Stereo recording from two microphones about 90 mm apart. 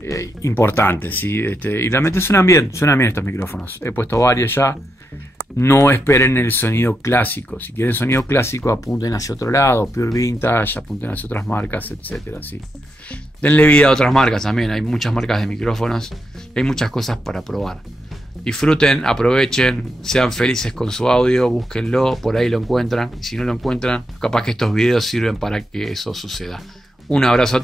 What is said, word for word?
eh, importante, ¿sí? Este, y realmente suenan bien, suenan bien estos micrófonos. He puesto varios ya. No esperen el sonido clásico. Si quieren sonido clásico, apunten hacia otro lado. Pure Vintage, apunten hacia otras marcas, etcétera, ¿sí? Denle vida a otras marcas también. Hay muchas marcas de micrófonos. Hay muchas cosas para probar. Disfruten, aprovechen, sean felices con su audio, búsquenlo, por ahí lo encuentran. Y si no lo encuentran, capaz que estos videos sirven para que eso suceda. Un abrazo a todos.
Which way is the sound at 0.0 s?
35° left (ahead or behind).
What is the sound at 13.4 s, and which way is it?
Speech, 15° left (ahead or behind).